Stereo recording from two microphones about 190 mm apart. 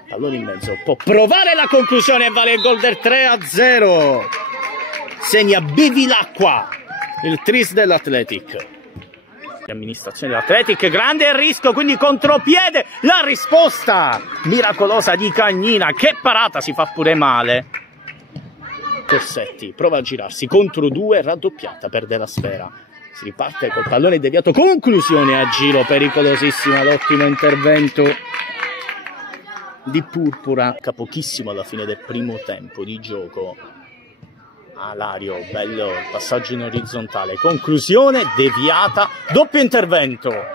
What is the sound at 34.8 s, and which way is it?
A man's voice, 25° left (ahead or behind).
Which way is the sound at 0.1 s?
45° left (ahead or behind).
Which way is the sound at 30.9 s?
20° left (ahead or behind).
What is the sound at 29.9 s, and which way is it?
Speech, 55° left (ahead or behind).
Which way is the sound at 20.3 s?
40° left (ahead or behind).